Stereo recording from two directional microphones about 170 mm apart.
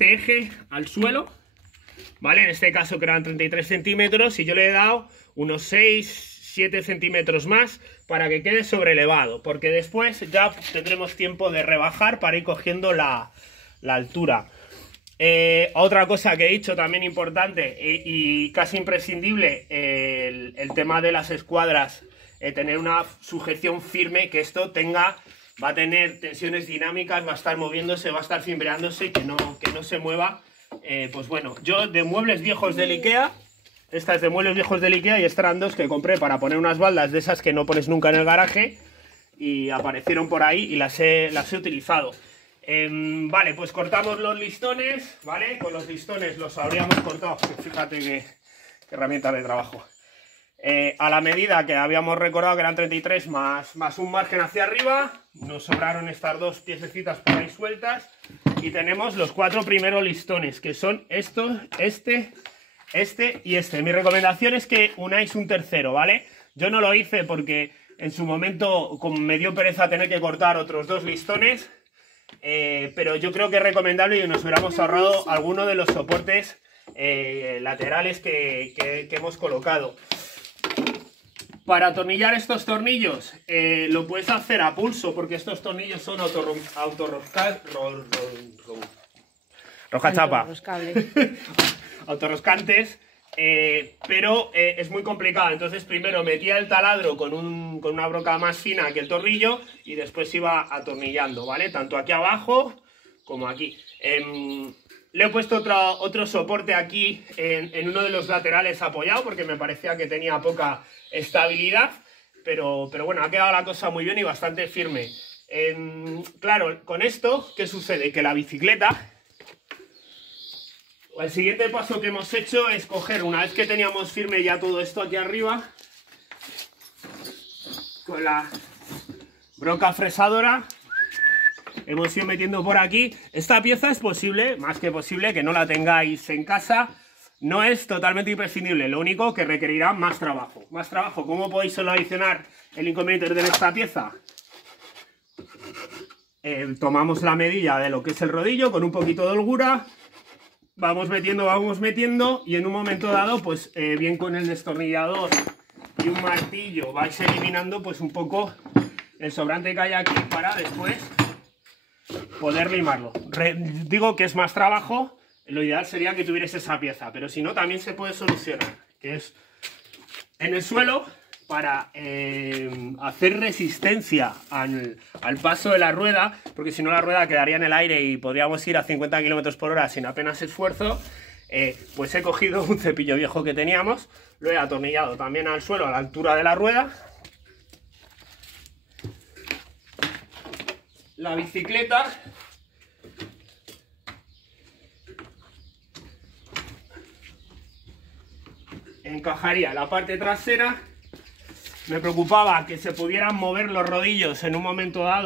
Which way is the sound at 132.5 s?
35° left (ahead or behind).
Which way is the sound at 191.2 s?
5° right (ahead or behind).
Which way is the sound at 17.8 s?
25° left (ahead or behind).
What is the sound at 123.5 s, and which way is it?
Speech, 15° left (ahead or behind).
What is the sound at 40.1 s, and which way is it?
Speech, 25° left (ahead or behind).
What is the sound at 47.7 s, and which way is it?
Speech, 25° left (ahead or behind).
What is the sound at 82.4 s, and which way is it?
Speech, 15° right (ahead or behind).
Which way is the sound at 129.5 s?
25° left (ahead or behind).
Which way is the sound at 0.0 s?
45° left (ahead or behind).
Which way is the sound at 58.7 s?
10° left (ahead or behind).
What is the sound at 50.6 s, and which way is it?
Speech, 25° left (ahead or behind).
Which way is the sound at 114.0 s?
10° left (ahead or behind).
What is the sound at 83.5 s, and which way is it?
Speech, 15° left (ahead or behind).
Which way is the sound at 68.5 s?
35° left (ahead or behind).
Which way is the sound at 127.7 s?
20° left (ahead or behind).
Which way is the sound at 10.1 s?
40° left (ahead or behind).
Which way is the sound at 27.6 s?
10° left (ahead or behind).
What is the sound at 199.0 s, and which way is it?
Speech, 5° left (ahead or behind).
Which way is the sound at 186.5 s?
20° left (ahead or behind).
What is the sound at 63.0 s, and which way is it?
Speech, 20° left (ahead or behind).